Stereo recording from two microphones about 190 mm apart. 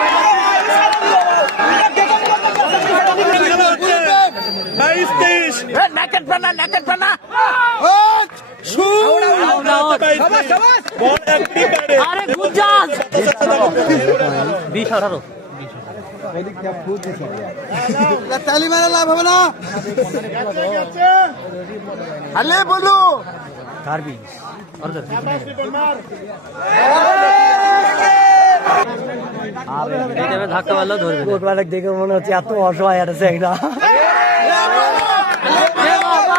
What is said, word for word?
তালি মারা লাভ হবে না। আলে বলো কারবি অর্ডার আর ধাক্কা মারলেও ধরবে। কোটওয়ালা দেখে মনে হচ্ছে এত অসহায় আছে একটা।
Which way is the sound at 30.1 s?
Centre (ahead or behind).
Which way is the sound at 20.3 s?
45° right (ahead or behind).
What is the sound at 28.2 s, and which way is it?
Crowd, 40° left (ahead or behind).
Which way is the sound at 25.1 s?
40° right (ahead or behind).